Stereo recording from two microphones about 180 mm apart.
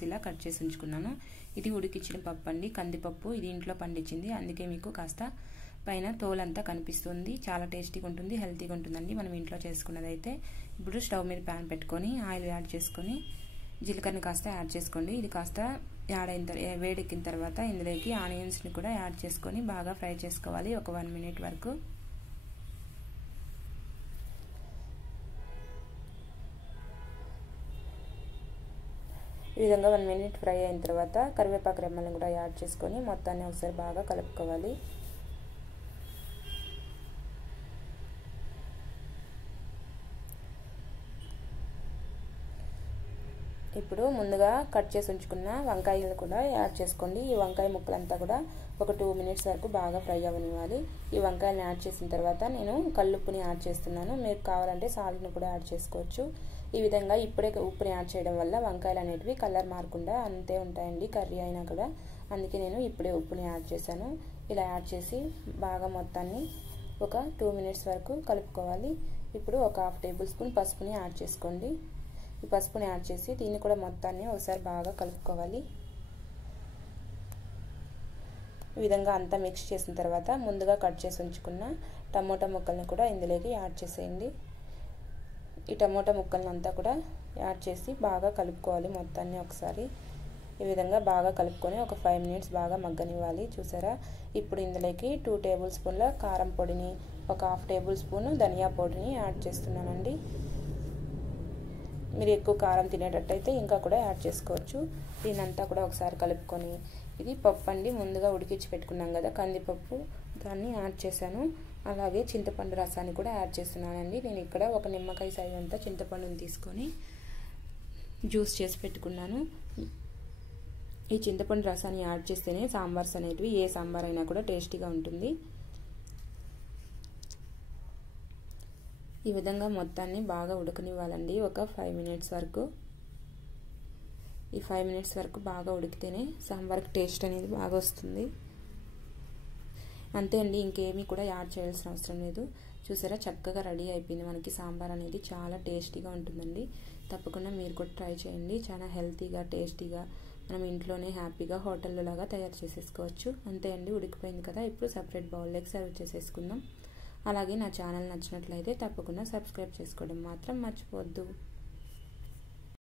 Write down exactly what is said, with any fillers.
ఇలా కట్ చేసి ఉంచుకున్నాను. ఇది ఉడికించిన పప్పు అండి, కందిపప్పు. ఇది ఇంట్లో పండించింది, అందుకే మీకు కాస్త పైన తోలంతా కనిపిస్తుంది. చాలా టేస్టీగా ఉంటుంది, హెల్తీగా ఉంటుందండి మనం ఇంట్లో చేసుకున్నదైతే. ఇప్పుడు స్టవ్ మీద ప్యాన్ పెట్టుకొని ఆయిల్ యాడ్ చేసుకొని జీలకర్రని కాస్త యాడ్ చేసుకోండి. ఇది కాస్త యాడ్ అయిన వేడెక్కిన తర్వాత ఇందులోకి ఆనియన్స్ని కూడా యాడ్ చేసుకొని బాగా ఫ్రై చేసుకోవాలి ఒక వన్ మినిట్ వరకు. ఈ విధంగా వన్ మినిట్ ఫ్రై అయిన తర్వాత కరివేపాకు రెమ్మలను కూడా యాడ్ చేసుకొని మొత్తాన్ని ఒకసారి బాగా కలుపుకోవాలి. ఇప్పుడు ముందుగా కట్ చేసి ఉంచుకున్న వంకాయలు కూడా యాడ్ చేసుకోండి. ఈ వంకాయ ముక్కలంతా కూడా ఒక టూ మినిట్స్ వరకు బాగా ఫ్రై అవ్వనివ్వాలి. ఈ వంకాయలను యాడ్ చేసిన తర్వాత నేను కల్లుప్పుని యాడ్ చేస్తున్నాను. మీకు కావాలంటే సాల్ట్ని కూడా యాడ్ చేసుకోవచ్చు. ఈ విధంగా ఇప్పుడే ఉప్పుని యాడ్ చేయడం వల్ల వంకాయలు అనేటివి కలర్ మారకుండా అంతే ఉంటాయండి కర్రీ అయినా కూడా. అందుకే నేను ఇప్పుడే ఉప్పుని యాడ్ చేశాను. ఇలా యాడ్ చేసి బాగా మొత్తాన్ని ఒక టూ మినిట్స్ వరకు కలుపుకోవాలి. ఇప్పుడు ఒక హాఫ్ టేబుల్ స్పూన్ పసుపుని యాడ్ చేసుకోండి. ఈ పసుపుని యాడ్ చేసి దీన్ని కూడా మొత్తాన్ని ఒకసారి బాగా కలుపుకోవాలి. ఈ విధంగా అంతా మిక్స్ చేసిన తర్వాత ముందుగా కట్ చేసి ఉంచుకున్న టమోటా ముక్కల్ని కూడా ఇందులోకి యాడ్ చేసేయండి. ఈ టమోటా ముక్కల్ని అంతా కూడా యాడ్ చేసి బాగా కలుపుకోవాలి మొత్తాన్ని ఒకసారి. ఈ విధంగా బాగా కలుపుకొని ఒక ఫైవ్ మినిట్స్ బాగా మగ్గనివ్వాలి. చూసారా, ఇప్పుడు ఇందులోకి టూ టేబుల్ స్పూన్ల కారం పొడిని, ఒక హాఫ్ టేబుల్ స్పూన్ ధనియా పొడిని యాడ్ చేస్తున్నానండి. మీరు ఎక్కువ కారం తినేటట్టయితే ఇంకా కూడా యాడ్ చేసుకోవచ్చు. దీనంతా కూడా ఒకసారి కలుపుకొని ఇది పప్పు అండి, ముందుగా ఉడికించి పెట్టుకున్నాం కదా కందిపప్పు, దాన్ని యాడ్ చేశాను. అలాగే చింతపండు రసాన్ని కూడా యాడ్ చేస్తున్నానండి. నేను ఇక్కడ ఒక నిమ్మకాయ సైజ్ అంతా చింతపండుని తీసుకొని జ్యూస్ చేసి పెట్టుకున్నాను. ఈ చింతపండు రసాన్ని యాడ్ చేస్తేనే సాంబార్స్ అనేటివి ఏ సాంబార్ అయినా కూడా టేస్టీగా ఉంటుంది. ఈ విధంగా మొత్తాన్ని బాగా ఉడకనివ్వాలండి ఒక ఫైవ్ మినిట్స్ వరకు. ఈ ఫైవ్ మినిట్స్ వరకు బాగా ఉడికితేనే సాంబార్కి టేస్ట్ అనేది బాగా వస్తుంది. అంతే అండి, ఇంకేమీ కూడా యాడ్ చేయాల్సిన అవసరం లేదు. చూసారా, చక్కగా రెడీ అయిపోయింది మనకి సాంబార్ అనేది. చాలా టేస్టీగా ఉంటుందండి. తప్పకుండా మీరు కూడా ట్రై చేయండి. చాలా హెల్తీగా టేస్టీగా మనం ఇంట్లోనే హ్యాపీగా హోటల్లో లాగా తయారు చేసేసుకోవచ్చు. అంతే అండి, ఉడికిపోయింది కదా. ఇప్పుడు సపరేట్ బౌల్లోకి సర్వ్ చేసేసుకుందాం. అలాగే నా ఛానల్ నచ్చినట్లయితే తప్పకుండా సబ్స్క్రైబ్ చేసుకోవడం మాత్రం మర్చిపోవద్దు.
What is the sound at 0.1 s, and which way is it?
A woman's voice, 10° left (ahead or behind).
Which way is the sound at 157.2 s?
15° left (ahead or behind).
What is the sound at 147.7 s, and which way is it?
A woman's voice, 10° left (ahead or behind).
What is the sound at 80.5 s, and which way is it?
A woman's voice, centre (ahead or behind).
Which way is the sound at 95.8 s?
15° right (ahead or behind).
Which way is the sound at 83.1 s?
Centre (ahead or behind).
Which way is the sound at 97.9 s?
5° right (ahead or behind).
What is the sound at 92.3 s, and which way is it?
A woman's voice, centre (ahead or behind).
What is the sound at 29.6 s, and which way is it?
A woman's voice, centre (ahead or behind).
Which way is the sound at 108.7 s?
10° left (ahead or behind).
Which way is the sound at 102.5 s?
15° right (ahead or behind).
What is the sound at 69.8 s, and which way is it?
A woman's voice, 5° left (ahead or behind).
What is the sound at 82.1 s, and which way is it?
A woman's voice, 15° right (ahead or behind).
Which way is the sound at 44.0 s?
5° left (ahead or behind).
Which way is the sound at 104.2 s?
Centre (ahead or behind).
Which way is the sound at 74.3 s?
15° left (ahead or behind).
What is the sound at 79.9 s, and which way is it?
A woman's voice, 15° right (ahead or behind).